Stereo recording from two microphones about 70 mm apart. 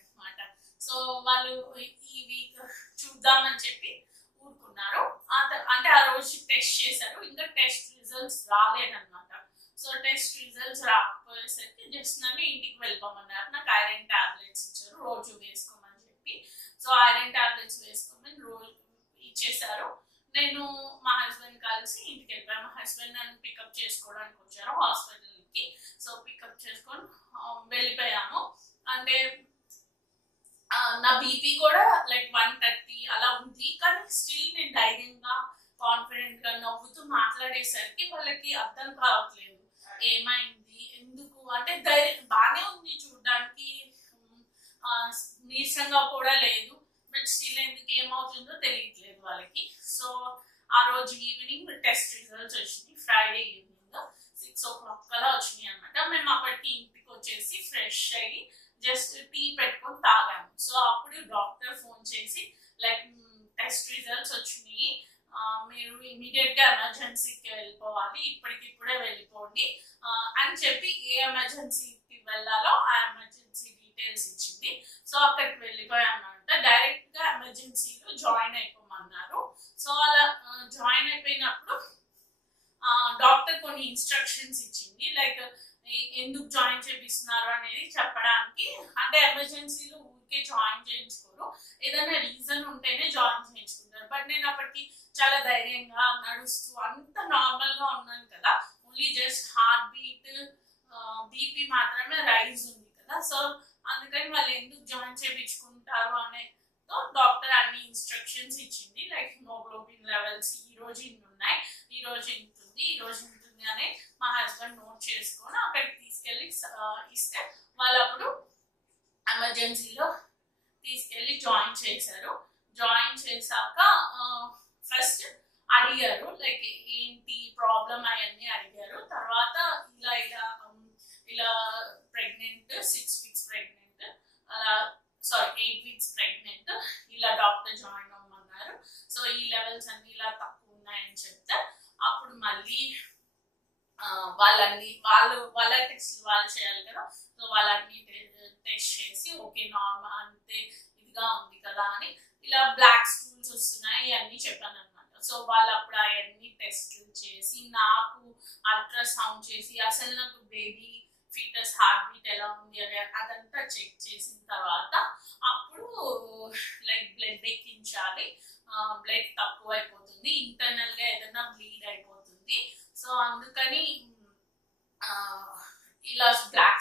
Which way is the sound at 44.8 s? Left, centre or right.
Centre.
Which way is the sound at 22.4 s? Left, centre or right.
Centre.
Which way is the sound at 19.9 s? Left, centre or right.
Centre.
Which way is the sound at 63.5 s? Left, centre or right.
Centre.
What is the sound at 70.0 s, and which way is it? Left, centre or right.
A woman's voice, centre.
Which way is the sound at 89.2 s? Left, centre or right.
Centre.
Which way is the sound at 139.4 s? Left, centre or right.
Left.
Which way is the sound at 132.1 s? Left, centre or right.
Centre.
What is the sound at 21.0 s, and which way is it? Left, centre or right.
A woman's voice, centre.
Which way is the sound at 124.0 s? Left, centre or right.
Centre.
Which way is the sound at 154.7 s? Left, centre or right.
Centre.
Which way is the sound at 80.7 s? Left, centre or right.
Centre.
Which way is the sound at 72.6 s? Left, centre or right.
Centre.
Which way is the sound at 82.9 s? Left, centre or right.
Centre.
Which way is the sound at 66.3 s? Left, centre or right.
Centre.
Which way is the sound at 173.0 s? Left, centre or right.
Centre.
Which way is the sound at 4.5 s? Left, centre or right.
Centre.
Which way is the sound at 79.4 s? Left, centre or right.
Centre.